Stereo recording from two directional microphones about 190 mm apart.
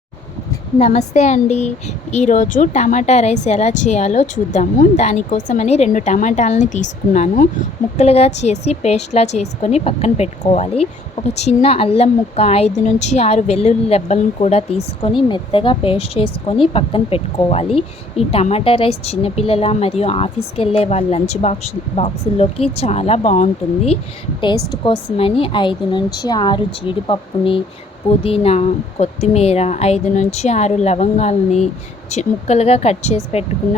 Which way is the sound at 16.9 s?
30° left (ahead or behind).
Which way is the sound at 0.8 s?
35° left (ahead or behind).